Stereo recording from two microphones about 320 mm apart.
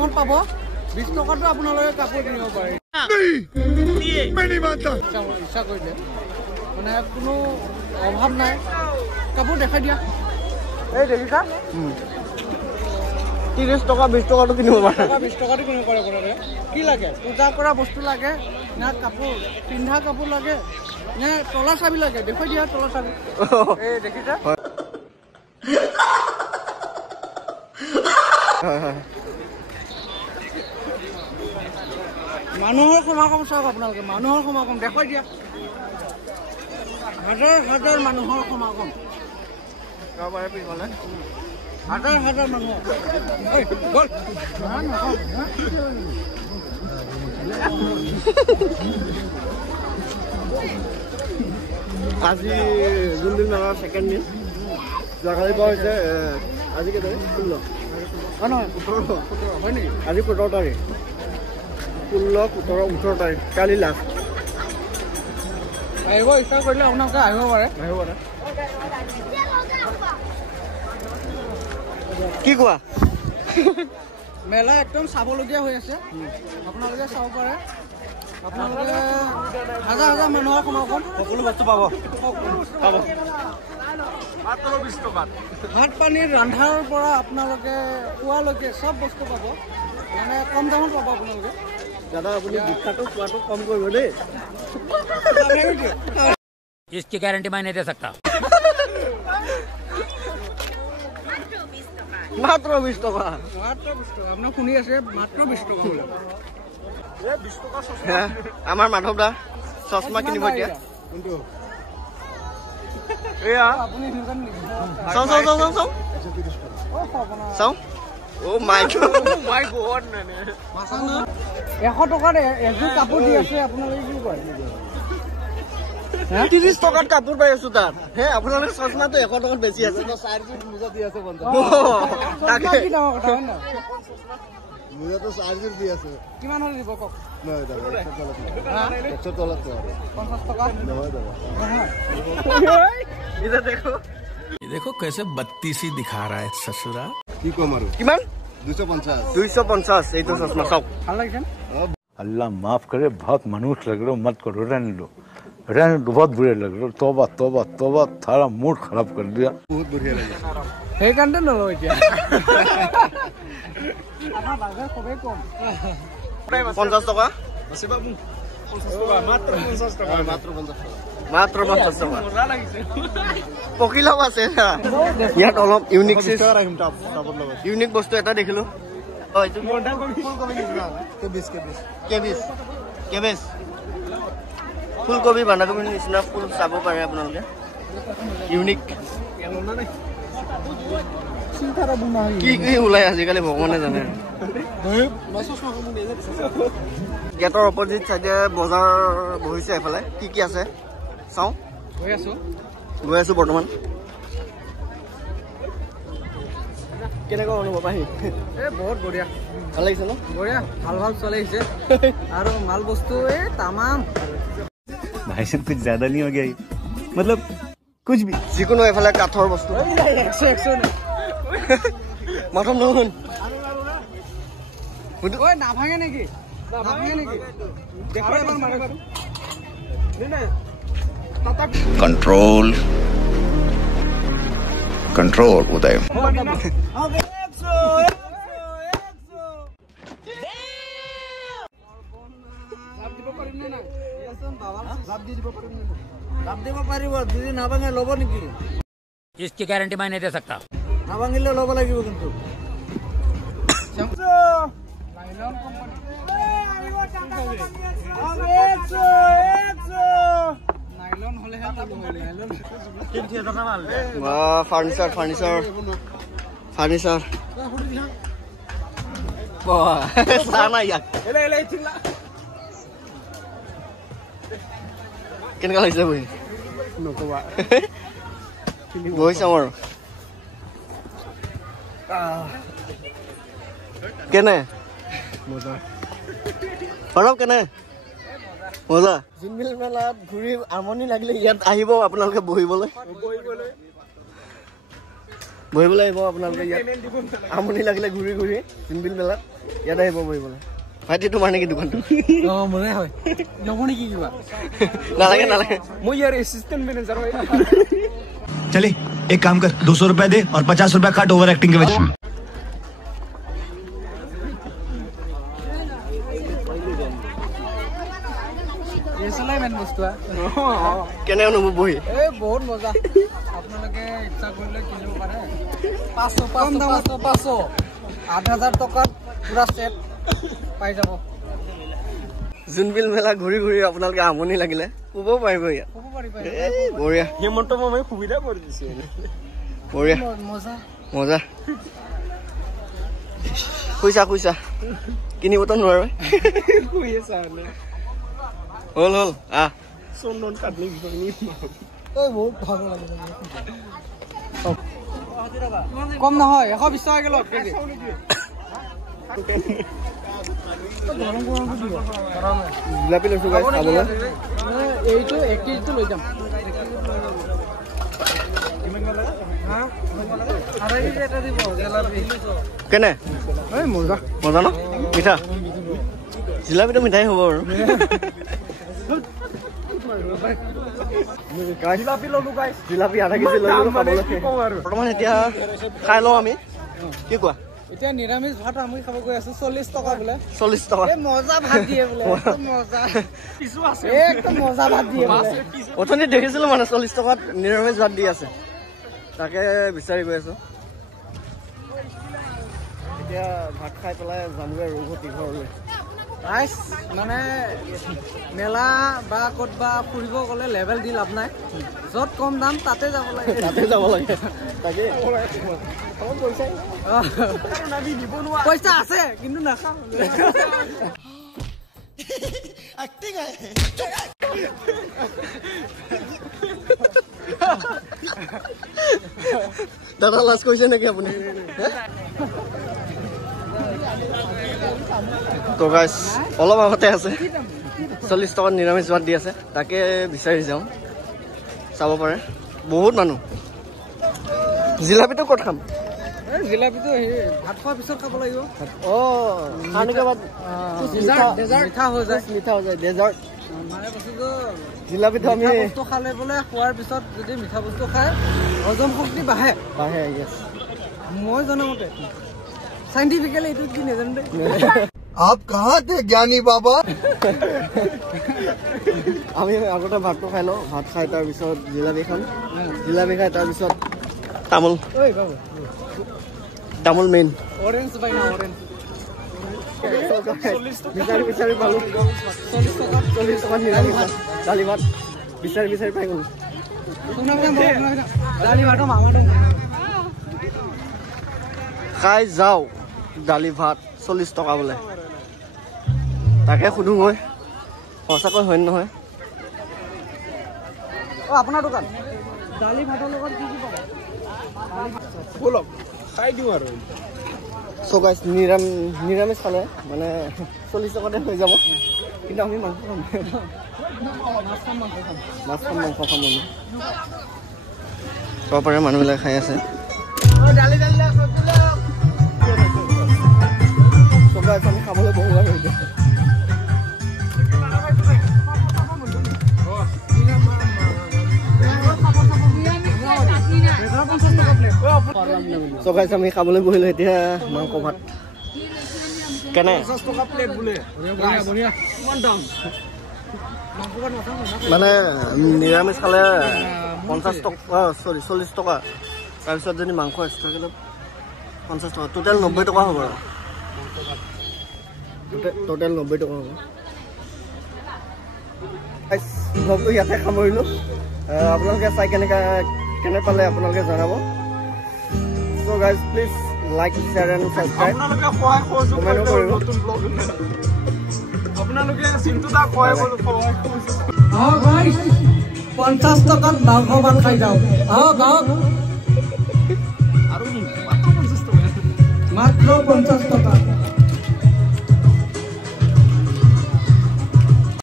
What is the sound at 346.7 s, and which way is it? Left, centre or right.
Speech, right.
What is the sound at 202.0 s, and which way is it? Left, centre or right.
Speech, right.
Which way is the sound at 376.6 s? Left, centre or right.
Centre.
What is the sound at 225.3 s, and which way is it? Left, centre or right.
A man's voice, right.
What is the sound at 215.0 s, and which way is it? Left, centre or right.
Speech, centre.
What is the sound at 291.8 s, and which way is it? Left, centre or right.
Speech, centre.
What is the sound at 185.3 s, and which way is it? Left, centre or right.
A man's voice, centre.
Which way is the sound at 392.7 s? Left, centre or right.
Right.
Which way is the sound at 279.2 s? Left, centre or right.
Centre.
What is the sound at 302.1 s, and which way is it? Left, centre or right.
A man's voice, right.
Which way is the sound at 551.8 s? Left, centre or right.
Centre.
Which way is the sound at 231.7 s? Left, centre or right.
Centre.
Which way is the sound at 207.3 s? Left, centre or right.
Centre.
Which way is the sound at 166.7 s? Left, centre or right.
Centre.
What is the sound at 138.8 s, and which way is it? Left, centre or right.
Speech, right.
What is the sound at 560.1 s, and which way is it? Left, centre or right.
Speech, centre.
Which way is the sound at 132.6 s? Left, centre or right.
Centre.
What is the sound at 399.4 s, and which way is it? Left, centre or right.
A man's voice, centre.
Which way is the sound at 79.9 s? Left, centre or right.
Right.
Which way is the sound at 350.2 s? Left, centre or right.
Centre.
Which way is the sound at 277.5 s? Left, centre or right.
Centre.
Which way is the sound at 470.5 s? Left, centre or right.
Centre.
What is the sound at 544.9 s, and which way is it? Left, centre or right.
Speech, centre.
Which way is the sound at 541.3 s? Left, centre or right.
Right.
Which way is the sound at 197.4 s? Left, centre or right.
Centre.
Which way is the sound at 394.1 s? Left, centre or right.
Centre.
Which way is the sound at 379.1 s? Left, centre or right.
Right.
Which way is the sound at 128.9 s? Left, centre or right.
Centre.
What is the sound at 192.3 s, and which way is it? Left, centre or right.
A man's voice, centre.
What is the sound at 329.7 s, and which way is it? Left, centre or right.
Speech, centre.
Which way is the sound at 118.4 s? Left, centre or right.
Centre.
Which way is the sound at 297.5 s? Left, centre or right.
Centre.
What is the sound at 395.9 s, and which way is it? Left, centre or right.
A man's voice, centre.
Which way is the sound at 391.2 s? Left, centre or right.
Right.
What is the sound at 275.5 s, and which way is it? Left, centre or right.
Speech, centre.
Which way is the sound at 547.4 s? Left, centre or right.
Centre.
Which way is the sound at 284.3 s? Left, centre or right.
Centre.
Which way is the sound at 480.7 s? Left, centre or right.
Centre.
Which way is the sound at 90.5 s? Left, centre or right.
Right.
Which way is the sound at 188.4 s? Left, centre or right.
Centre.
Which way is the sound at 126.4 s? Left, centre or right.
Right.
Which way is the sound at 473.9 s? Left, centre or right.
Centre.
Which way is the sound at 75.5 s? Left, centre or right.
Centre.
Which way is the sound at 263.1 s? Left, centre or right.
Centre.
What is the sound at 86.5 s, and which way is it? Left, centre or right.
A man's voice, centre.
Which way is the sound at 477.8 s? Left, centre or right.
Centre.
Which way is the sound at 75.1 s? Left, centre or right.
Right.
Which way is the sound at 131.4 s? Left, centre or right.
Centre.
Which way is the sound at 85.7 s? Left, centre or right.
Left.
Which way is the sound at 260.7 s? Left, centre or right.
Right.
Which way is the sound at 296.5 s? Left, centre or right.
Left.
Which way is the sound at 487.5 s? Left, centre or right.
Right.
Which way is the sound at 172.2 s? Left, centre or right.
Centre.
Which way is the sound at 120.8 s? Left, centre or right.
Centre.